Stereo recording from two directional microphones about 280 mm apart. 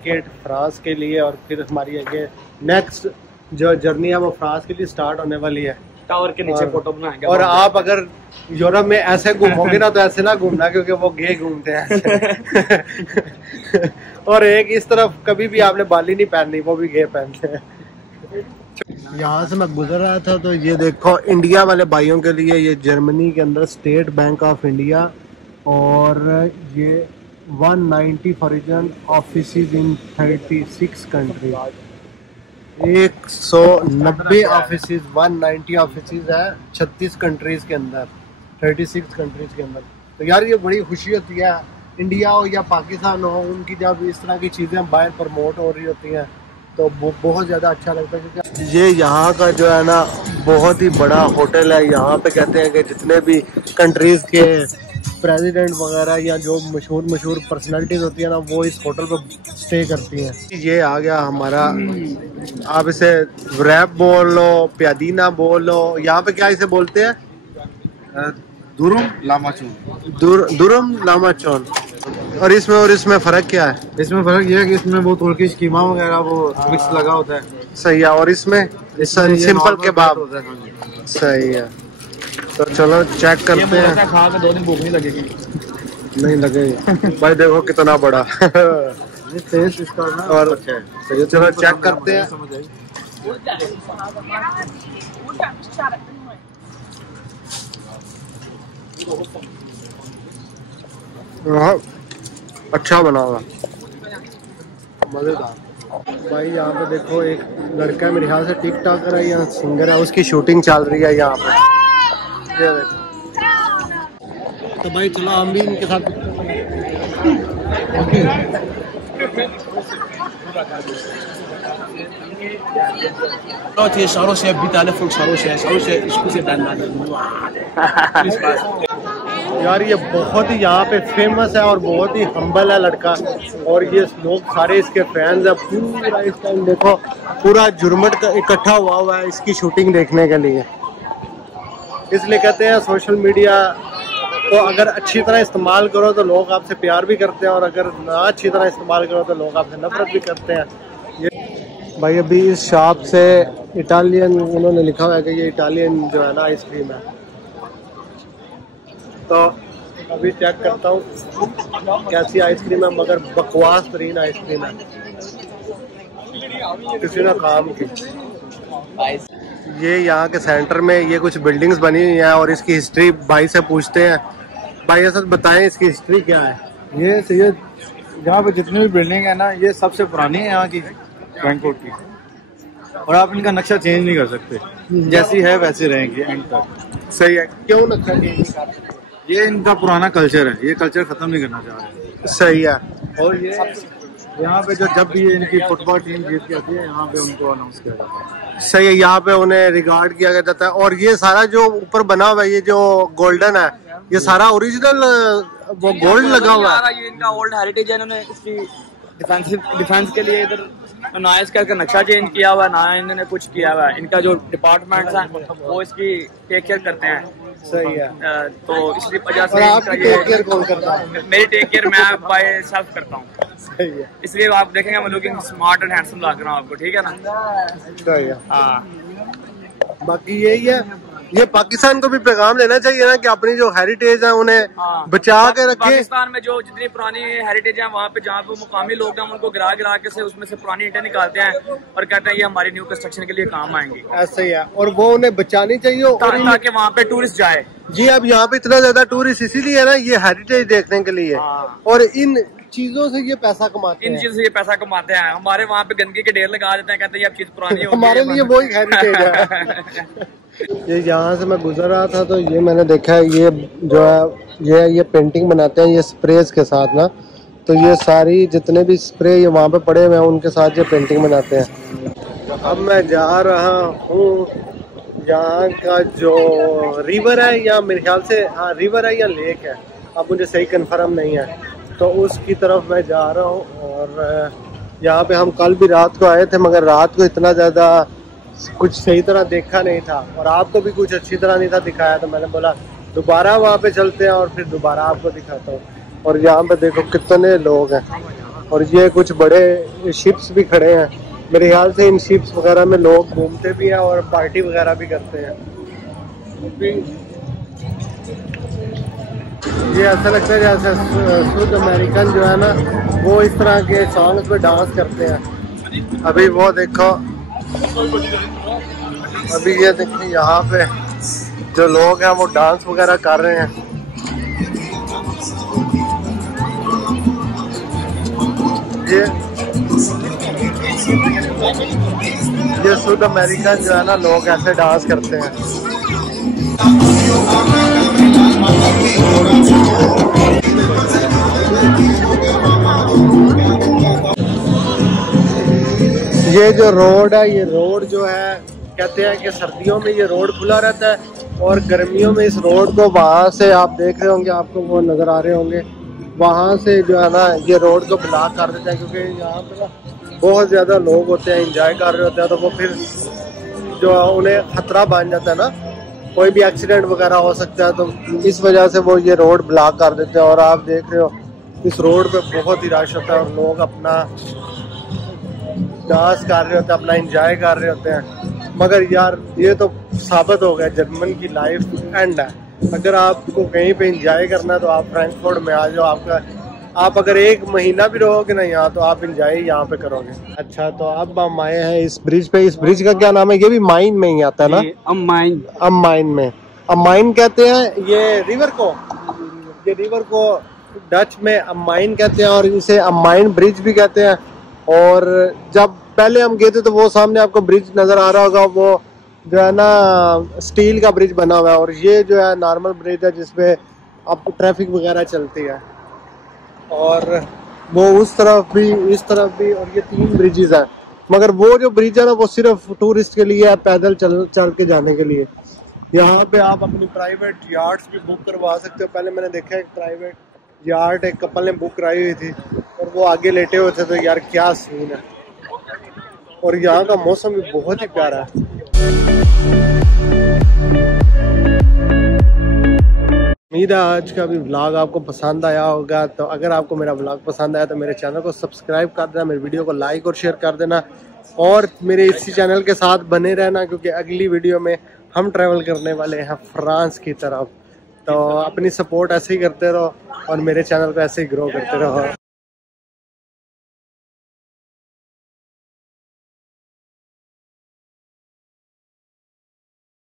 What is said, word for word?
Ticket France के लिए, और फिर हमारी आगे नेक्स्ट जो जर्नी है वो फ्रांस के लिए स्टार्ट होने वाली है। टावर के नीचे फोटो बनाएंगे। और आप अगर यूरोप में ऐसे घूमोगे ना तो ऐसे ना घूमना, क्योंकि वो गे घूमते हैं ऐसे। और एक इस तरफ कभी भी आपने बाली नहीं पहननी, वो भी गे पहनते हैं। यहाँ से मैं गुजर रहा था तो ये देखो इंडिया वाले भाइयों के लिए ये जर्मनी के अंदर स्टेट बैंक ऑफ इंडिया, और ये one ninety foreign offices in thirty six country, एक सौ नब्बे ऑफिसेज, वन नाइंटी ऑफिसेज है छत्तीस कंट्रीज के अंदर, थर्टी सिक्स कंट्रीज के अंदर। तो यार ये बड़ी खुशी होती है, इंडिया हो या पाकिस्तान हो, उनकी जब इस तरह की चीज़ें बाहर प्रमोट हो रही होती हैं तो वो बहुत ज़्यादा अच्छा लगता है। क्योंकि ये यहाँ का जो है ना बहुत ही बड़ा होटल है। यहाँ पे कहते हैं कि जितने भी कंट्रीज़ के प्रेसिडेंट वगैरह या जो मशहूर मशहूर पर्सनालिटीज़ होती है ना वो इस होटल पर स्टे करती हैं। ये आ गया हमारा, आप इसे रैप बोल लो, प्यादीना बोल लो, यहाँ पे क्या इसे बोलते हैं? दुरुम लामाचोन। दुर, दुरुम लामाचोन। और इसमें और इसमें फ़र्क क्या है? इसमें फ़र्क ये है कि इसमें वो तुर्किश कीमा वगैरह वो मिक्स लगा होता है। सही है। और इसमें सिंपल केबाब होता है। सही है। तो चलो चेक करते हैं। खा के दो दिन भूख नहीं लगेगी। नहीं लगेगी भाई, देखो कितना बड़ा टेस्ट इसका ना। और अच्छा है। चलो चेक करते हैं। अच्छा बना हुआ, मज़ेदार। भाई यहाँ पे देखो एक लड़का है, मेरे ख्याल से टिक टॉकर है या सिंगर है, उसकी शूटिंग चल रही है यहाँ पे। तो भाई चलो हम भी इनके साथ यार ये बहुत ही यहाँ पे फेमस है और बहुत ही हम्बल है लड़का, और ये लोग सारे इसके फैंस हैं। पूरा इस टाइम देखो पूरा जुर्मट इकट्ठा हुआ हुआ है इसकी शूटिंग देखने के लिए। इसलिए कहते हैं सोशल मीडिया को अगर अच्छी तरह इस्तेमाल करो तो लोग आपसे प्यार भी करते हैं, और अगर ना अच्छी तरह इस्तेमाल करो तो लोग आपसे नफरत भी करते हैं। ये भाई अभी इस शॉप से इटालियन उन्होंने लिखा हुआ है कि ये इटालियन जो है ना आइसक्रीम है, तो अभी चेक करता हूँ कैसी आइसक्रीम है, मगर बकवास तरीन आइसक्रीम है, किसी ने काम की। ये यहाँ के सेंटर में ये कुछ बिल्डिंग्स बनी हुई हैं और इसकी हिस्ट्री भाई से पूछते हैं। भाई ऐसा बताएं इसकी हिस्ट्री क्या है? ये ये यहाँ पे जितनी भी बिल्डिंग है ना ये सबसे पुरानी है यहाँ की बैंकॉक की, और आप इनका नक्शा चेंज नहीं कर सकते, जैसी है वैसे रहेंगी एंड तक। सही है। क्यों नक्शा चेंज नहीं कर सकते? ये इनका पुराना कल्चर है, ये कल्चर खत्म नहीं करना चाह रहे। सही है। और ये यहाँ पे जो जब भी ये इनकी फुटबॉल टीम जीत के आती है यहाँ पे उनको अनाउंस किया जाता है। सही है। यहाँ पे उन्हें रिगार्ड किया जाता है। और ये सारा जो ऊपर बना हुआ है ये जो गोल्डन है ये सारा ओरिजिनल वो गोल्ड लगा हुआ है। ये इनका ओल्ड हेरिटेज है, इन्होंने इसकी डिफेंस डिफेंस के लिए इधर ना इसका नक्शा चेंज किया हुआ है ना इन्होंने कुछ किया हुआ है। इनका जो डिपार्टमेंट्स हैं वो इसकी टेक केयर करते हैं। सही है। तो इसलिए वजह से टेक केयर कौन करता है? मेरी टेक केयर मैं बाय सेल्फ करता हूँ। सही है। इसलिए आप देखेंगे मैं लुकिंग स्मार्ट एंड हैंडसम लग रहा हूँ आपको, ठीक है ना? सही है। हाँ बाकी यही है, ये पाकिस्तान को भी पैगाम लेना चाहिए ना कि अपनी जो हेरिटेज है उन्हें हाँ, बचा के रखें। पाकिस्तान में जो जितनी पुरानी हेरिटेज है वहाँ पे जहाँ पे मुकामी लोग हैं उनको गिरा गिरा के से उसमें से पुरानी ईंटें निकालते हैं और कहते हैं ये हमारी न्यू कंस्ट्रक्शन के लिए काम आएंगे। ऐसे ही है, और वो उन्हें बचानी चाहिए ताकि वहाँ पे टूरिस्ट जाए। जी, अब यहाँ पे इतना ज्यादा टूरिस्ट इसीलिए है ना, ये हेरिटेज देखने के लिए, और इन चीजों से ये पैसा कमाते हैं, इन चीजों से ये पैसा कमाते हैं। हमारे वहाँ पे गंदगी के ढेर लगा देते हैं, कहते हैं ये अब चीज पुरानी हो गई, हमारे लिए वो ही हेरिटेज है। ये यहाँ से मैं गुजर रहा था तो ये मैंने देखा है, ये जो है ये ये पेंटिंग बनाते हैं ये स्प्रेज के साथ ना, तो ये सारी जितने भी स्प्रे ये वहाँ पे पड़े हुए हैं उनके साथ ये पेंटिंग बनाते हैं। अब मैं जा रहा हूँ, यहाँ का जो रिवर है या मेरे ख्याल से हाँ रिवर है या लेक है, अब मुझे सही कंफर्म नहीं है, तो उसकी तरफ मैं जा रहा हूँ। और यहाँ पे हम कल भी रात को आए थे मगर रात को इतना ज़्यादा कुछ सही तरह देखा नहीं था और आपको भी कुछ अच्छी तरह नहीं था दिखाया, तो मैंने बोला दोबारा वहाँ पे चलते हैं और फिर दोबारा आपको दिखाता हूँ। और यहाँ पे देखो कितने लोग हैं, और ये कुछ बड़े शिप्स भी खड़े हैं, मेरे ख्याल से इन शिप्स वगैरह में लोग घूमते भी हैं और पार्टी वगैरह भी करते हैं। ये ऐसा लगता है जैसे शुद्ध अमेरिकन जो है ना वो इस तरह के सॉन्ग्स पे डांस करते हैं। अभी वो देखो, अभी ये देखिए यहाँ पे जो लोग हैं वो डांस वगैरह कर रहे हैं। ये ये शुद्ध अमेरिकन जो है ना लोग ऐसे डांस करते हैं। ये जो रोड है, ये रोड जो है कहते हैं कि सर्दियों में ये रोड खुला रहता है और गर्मियों में इस रोड को वहाँ से आप देख रहे होंगे, आपको वो नज़र आ रहे होंगे, वहाँ से जो है ना ये रोड को ब्लॉक कर देता है क्योंकि यहाँ पे ना बहुत ज़्यादा लोग होते हैं, एंजॉय कर रहे होते हैं, तो वो फिर जो उन्हें खतरा बन जाता है ना, कोई भी एक्सीडेंट वगैरह हो सकता है, तो इस वजह से वो ये रोड ब्लॉक कर देते हैं। और आप देख रहे हो इस रोड पे बहुत ही रश होता है और लोग अपना डांस कर रहे होते हैं, अपना एंजॉय कर रहे होते हैं। मगर यार ये तो साबित हो गया जर्मन की लाइफ एंड है। अगर आपको कहीं पे एंजॉय करना है तो आप फ्रैंकफर्ट में आ जाओ। आपका आप अगर एक महीना भी रहोगे ना यहाँ तो आप एंजॉय यहाँ पे करोगे। अच्छा, तो अब हम आए हैं इस ब्रिज पे। इस ब्रिज का क्या नाम है? ये भी माइन में ही आता है ना? अम माइन। अम माइन में अम माइन कहते हैं ये रिवर को, ये रिवर को डच में अम माइन कहते हैं और इसे अम माइन ब्रिज भी कहते हैं। और जब पहले हम गए थे तो वो सामने आपको ब्रिज नजर आ रहा होगा, वो जो है ना स्टील का ब्रिज बना हुआ है और ये जो है नॉर्मल ब्रिज है जिसपे आपको ट्रैफिक वगैरह चलती है। और वो उस तरफ भी इस तरफ भी, और ये तीन ब्रिजेस हैं। मगर वो जो ब्रिज है ना वो सिर्फ टूरिस्ट के लिए है, पैदल चल चल के जाने के लिए। यहाँ पे आप अपनी प्राइवेट यार्ड्स भी बुक करवा सकते हो। पहले मैंने देखा एक प्राइवेट यार्ड एक कपल ने बुक कराई हुई थी और वो आगे लेटे हुए थे, तो यार क्या सीन है। और यहाँ का मौसम भी बहुत ही प्यारा है। उम्मीद है आज का भी व्लॉग आपको पसंद आया होगा। तो अगर आपको मेरा व्लॉग पसंद आया तो मेरे चैनल को सब्सक्राइब कर देना, मेरे वीडियो को लाइक और शेयर कर देना और मेरे इसी चैनल के साथ बने रहना, क्योंकि अगली वीडियो में हम ट्रैवल करने वाले हैं फ्रांस की तरफ। तो अपनी सपोर्ट ऐसे ही करते रहो और मेरे चैनल को ऐसे ही ग्रो करते रहो।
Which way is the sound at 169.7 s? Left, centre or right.
Centre.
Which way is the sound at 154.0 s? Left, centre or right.
Centre.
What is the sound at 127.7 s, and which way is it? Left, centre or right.
Speech, centre.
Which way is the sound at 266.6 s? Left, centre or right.
Centre.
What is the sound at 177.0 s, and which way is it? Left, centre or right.
A man's voice, centre.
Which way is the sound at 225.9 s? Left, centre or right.
Centre.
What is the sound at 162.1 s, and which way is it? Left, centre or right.
Speech, centre.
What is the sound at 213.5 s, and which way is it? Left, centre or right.
Speech, centre.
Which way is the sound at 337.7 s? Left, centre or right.
Centre.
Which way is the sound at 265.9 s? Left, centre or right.
Centre.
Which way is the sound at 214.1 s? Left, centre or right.
Centre.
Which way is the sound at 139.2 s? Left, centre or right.
Centre.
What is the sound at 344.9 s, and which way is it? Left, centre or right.
Music, centre.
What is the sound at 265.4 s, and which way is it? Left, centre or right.
Speech, centre.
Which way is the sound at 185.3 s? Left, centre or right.
Centre.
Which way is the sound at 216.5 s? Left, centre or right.
Centre.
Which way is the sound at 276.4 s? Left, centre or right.
Centre.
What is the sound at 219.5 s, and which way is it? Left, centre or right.
A man's voice, centre.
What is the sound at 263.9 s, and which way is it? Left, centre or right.
Speech, centre.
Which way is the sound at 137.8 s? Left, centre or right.
Left.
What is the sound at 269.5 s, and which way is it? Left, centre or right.
Speech, centre.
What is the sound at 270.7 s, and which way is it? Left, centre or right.
Speech, centre.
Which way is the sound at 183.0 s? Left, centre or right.
Centre.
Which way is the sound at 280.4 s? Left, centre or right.
Centre.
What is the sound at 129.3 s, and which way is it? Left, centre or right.
Chatter, centre.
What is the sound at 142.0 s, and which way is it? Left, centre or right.
Speech, centre.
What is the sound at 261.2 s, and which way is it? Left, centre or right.
Speech, centre.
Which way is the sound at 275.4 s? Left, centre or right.
Centre.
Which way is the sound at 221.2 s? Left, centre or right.
Left.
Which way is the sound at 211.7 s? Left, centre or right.
Centre.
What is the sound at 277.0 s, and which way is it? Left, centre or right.
Speech, centre.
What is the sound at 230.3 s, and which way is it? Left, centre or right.
A man's voice, centre.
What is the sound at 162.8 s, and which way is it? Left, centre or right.
Speech, right.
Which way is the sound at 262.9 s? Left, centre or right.
Centre.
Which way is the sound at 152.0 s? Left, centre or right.
Centre.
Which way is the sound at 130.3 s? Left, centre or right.
Centre.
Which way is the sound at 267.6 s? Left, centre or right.
Centre.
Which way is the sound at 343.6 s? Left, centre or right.
Left.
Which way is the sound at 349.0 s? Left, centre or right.
Centre.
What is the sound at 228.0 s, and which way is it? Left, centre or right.
Speech, left.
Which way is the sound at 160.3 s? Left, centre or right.
Centre.